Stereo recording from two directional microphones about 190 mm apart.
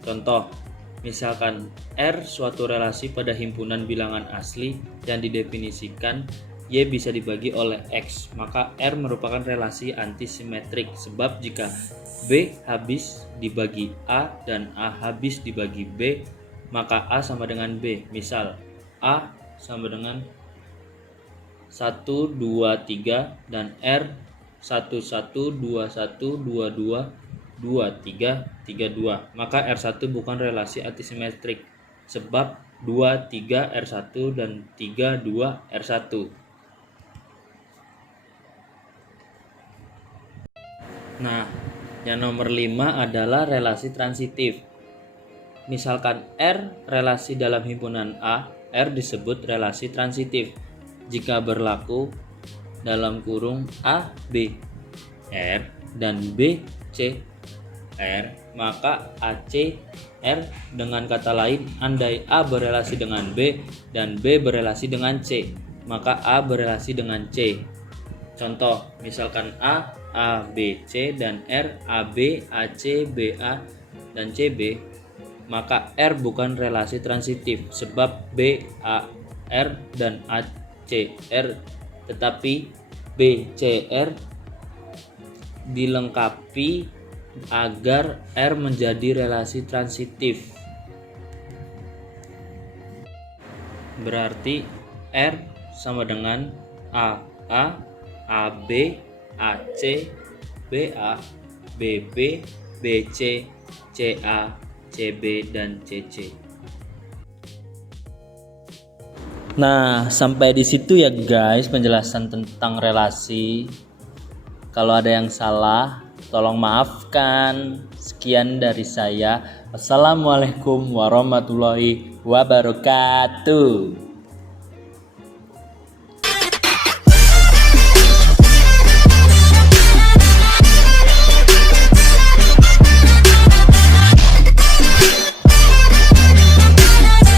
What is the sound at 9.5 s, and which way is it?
Speech, 40° right (ahead or behind).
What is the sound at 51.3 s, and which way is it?
Speech, 30° right (ahead or behind).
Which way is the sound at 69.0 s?
45° right (ahead or behind).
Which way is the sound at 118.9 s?
15° right (ahead or behind).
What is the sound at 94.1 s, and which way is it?
Speech, 40° right (ahead or behind).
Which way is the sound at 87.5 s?
35° right (ahead or behind).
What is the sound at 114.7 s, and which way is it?
Speech, 15° right (ahead or behind).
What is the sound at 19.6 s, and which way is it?
Speech, 40° right (ahead or behind).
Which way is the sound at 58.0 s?
40° right (ahead or behind).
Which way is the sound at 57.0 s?
30° right (ahead or behind).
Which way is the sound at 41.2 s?
45° right (ahead or behind).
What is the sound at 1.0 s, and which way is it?
Speech, 35° right (ahead or behind).